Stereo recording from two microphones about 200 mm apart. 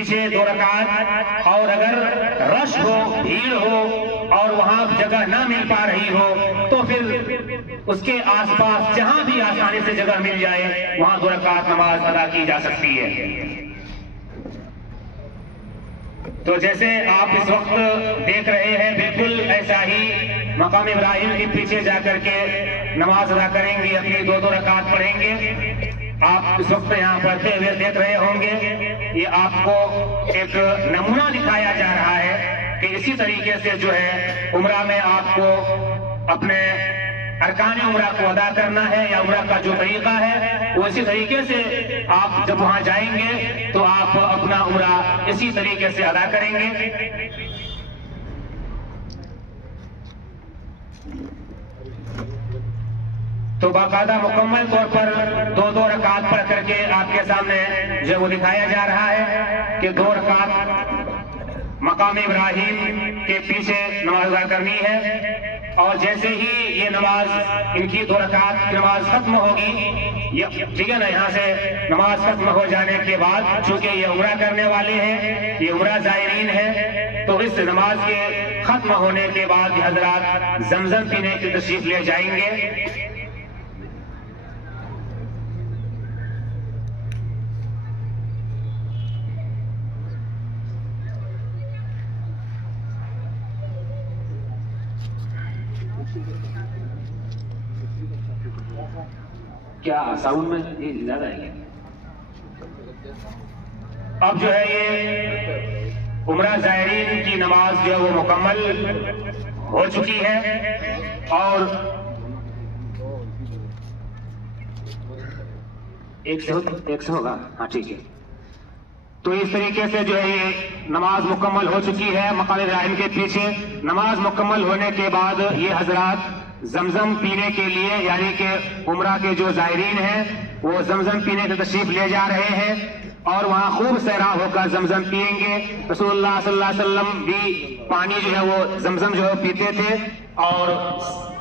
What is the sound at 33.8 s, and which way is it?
A man's voice, 55° right (ahead or behind).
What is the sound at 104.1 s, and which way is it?
A man's voice, 50° right (ahead or behind).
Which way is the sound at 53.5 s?
50° right (ahead or behind).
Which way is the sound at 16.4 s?
55° right (ahead or behind).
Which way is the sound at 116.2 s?
55° right (ahead or behind).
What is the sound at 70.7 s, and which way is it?
A man's voice, 50° right (ahead or behind).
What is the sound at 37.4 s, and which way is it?
A man's voice, 50° right (ahead or behind).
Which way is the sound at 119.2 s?
55° right (ahead or behind).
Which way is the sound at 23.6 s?
50° right (ahead or behind).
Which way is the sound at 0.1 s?
50° right (ahead or behind).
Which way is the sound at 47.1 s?
50° right (ahead or behind).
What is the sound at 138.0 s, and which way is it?
A man's voice, 55° right (ahead or behind).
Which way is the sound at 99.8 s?
55° right (ahead or behind).